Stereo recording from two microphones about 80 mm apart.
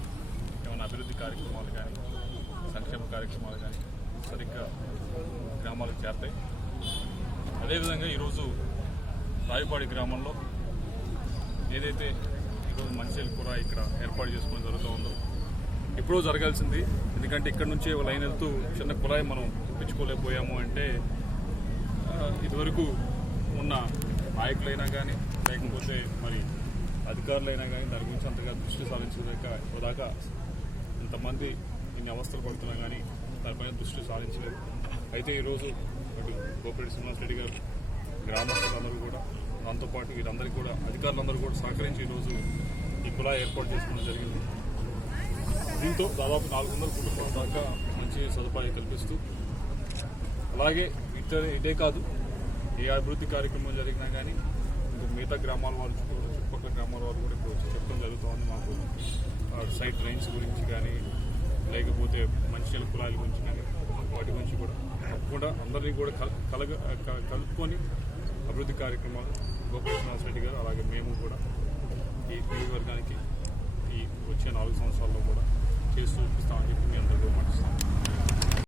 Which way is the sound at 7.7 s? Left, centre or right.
Left.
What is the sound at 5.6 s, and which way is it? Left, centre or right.
Speech, centre.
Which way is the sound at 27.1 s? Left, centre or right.
Left.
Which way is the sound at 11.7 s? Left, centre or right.
Left.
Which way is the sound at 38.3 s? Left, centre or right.
Left.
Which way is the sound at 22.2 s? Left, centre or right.
Centre.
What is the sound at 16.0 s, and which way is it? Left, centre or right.
Speech, centre.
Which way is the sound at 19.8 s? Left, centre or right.
Centre.